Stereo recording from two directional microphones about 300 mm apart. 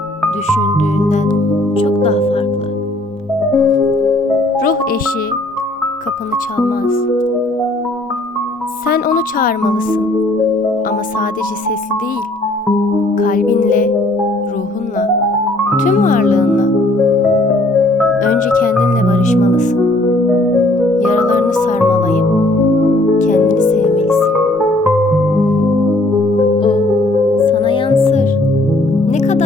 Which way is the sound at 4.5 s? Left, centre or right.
Left.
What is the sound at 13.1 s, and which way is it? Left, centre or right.
Speech, left.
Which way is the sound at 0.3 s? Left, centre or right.
Left.